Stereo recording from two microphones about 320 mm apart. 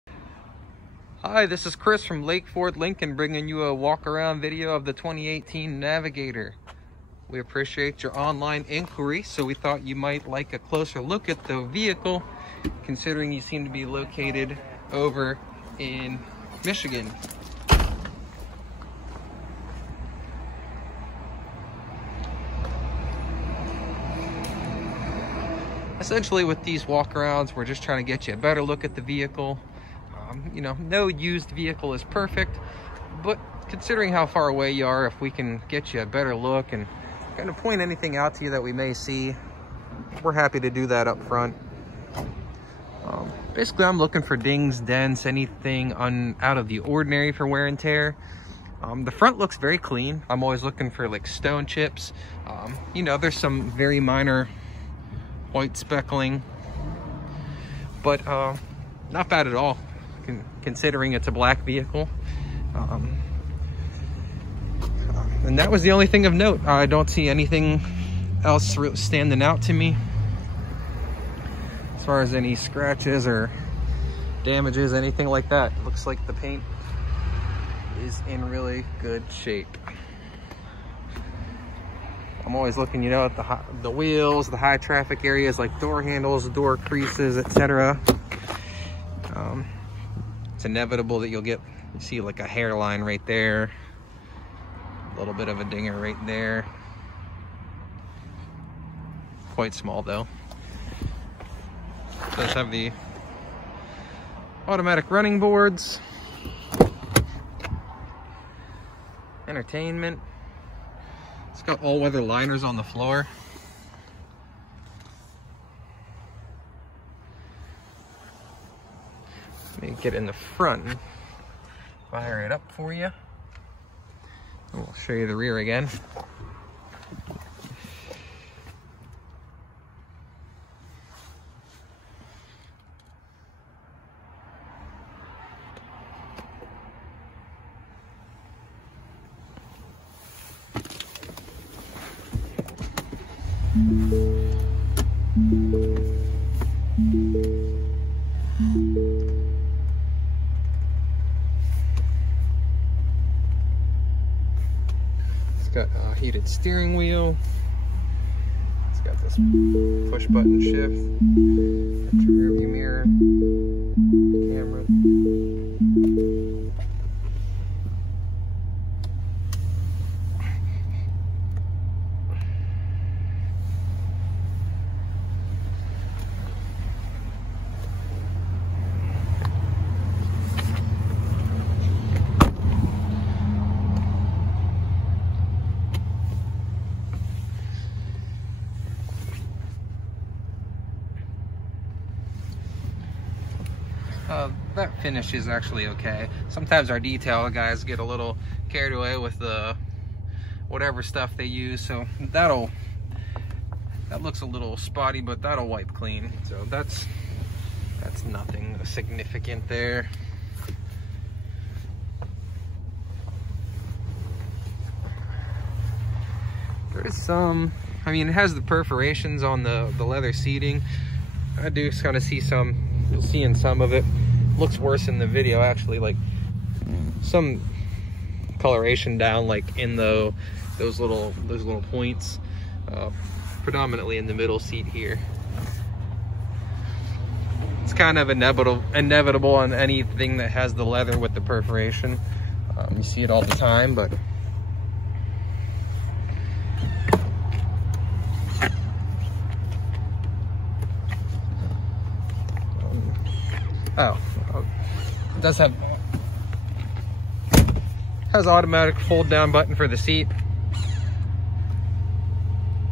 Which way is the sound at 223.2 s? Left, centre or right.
Centre.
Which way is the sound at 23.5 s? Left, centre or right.
Right.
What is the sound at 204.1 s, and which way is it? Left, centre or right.
Speech, centre.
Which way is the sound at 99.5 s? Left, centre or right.
Centre.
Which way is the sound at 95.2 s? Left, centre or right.
Centre.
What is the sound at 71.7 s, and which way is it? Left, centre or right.
A man's voice, centre.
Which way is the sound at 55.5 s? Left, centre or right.
Centre.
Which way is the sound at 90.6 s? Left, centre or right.
Centre.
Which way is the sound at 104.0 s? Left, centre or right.
Centre.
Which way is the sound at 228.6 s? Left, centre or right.
Centre.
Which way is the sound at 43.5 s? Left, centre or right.
Centre.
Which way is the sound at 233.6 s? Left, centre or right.
Centre.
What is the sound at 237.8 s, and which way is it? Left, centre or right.
Speech, centre.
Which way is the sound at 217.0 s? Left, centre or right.
Centre.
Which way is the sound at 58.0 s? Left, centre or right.
Centre.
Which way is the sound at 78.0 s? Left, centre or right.
Centre.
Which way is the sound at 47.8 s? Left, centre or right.
Centre.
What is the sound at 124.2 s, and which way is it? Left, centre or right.
Speech, centre.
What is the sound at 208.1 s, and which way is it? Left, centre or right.
Speech, centre.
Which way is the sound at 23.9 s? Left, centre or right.
Right.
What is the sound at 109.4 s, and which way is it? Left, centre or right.
Speech, centre.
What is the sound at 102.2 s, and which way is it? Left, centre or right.
Speech, centre.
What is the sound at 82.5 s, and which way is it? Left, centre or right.
A man's voice, centre.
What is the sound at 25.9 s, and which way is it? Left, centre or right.
Speech, centre.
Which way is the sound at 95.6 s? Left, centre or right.
Centre.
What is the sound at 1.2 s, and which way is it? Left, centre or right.
Speech, centre.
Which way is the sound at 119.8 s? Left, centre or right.
Centre.